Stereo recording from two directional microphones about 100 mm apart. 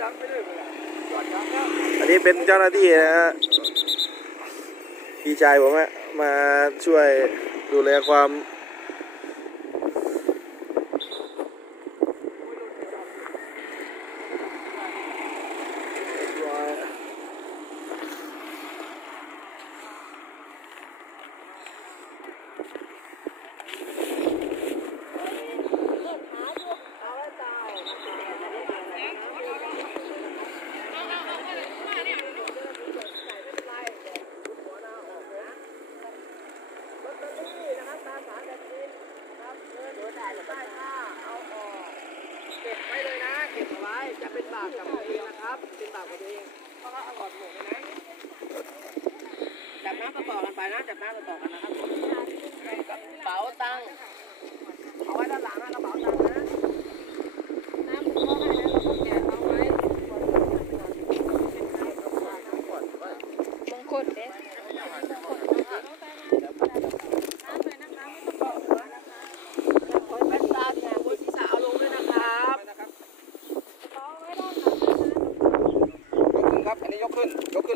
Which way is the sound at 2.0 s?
30° right (ahead or behind).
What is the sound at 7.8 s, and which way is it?
Speech, 10° right (ahead or behind).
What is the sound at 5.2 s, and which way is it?
Speech, 30° right (ahead or behind).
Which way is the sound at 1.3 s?
60° right (ahead or behind).